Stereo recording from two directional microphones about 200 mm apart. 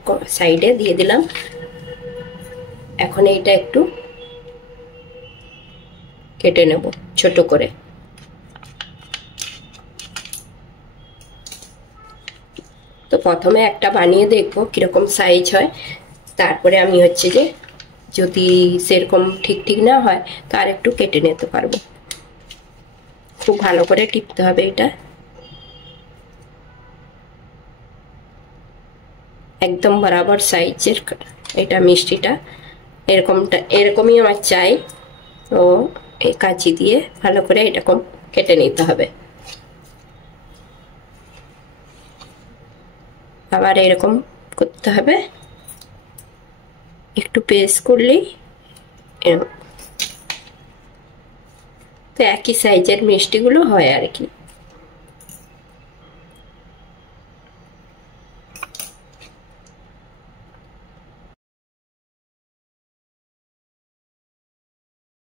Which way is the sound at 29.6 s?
65° left (ahead or behind).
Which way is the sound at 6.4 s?
55° left (ahead or behind).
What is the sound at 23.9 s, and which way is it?
A woman's voice, 65° left (ahead or behind).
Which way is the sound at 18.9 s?
55° left (ahead or behind).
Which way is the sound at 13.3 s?
55° left (ahead or behind).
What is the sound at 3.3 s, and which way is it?
A woman's voice, 55° left (ahead or behind).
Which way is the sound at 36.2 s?
65° left (ahead or behind).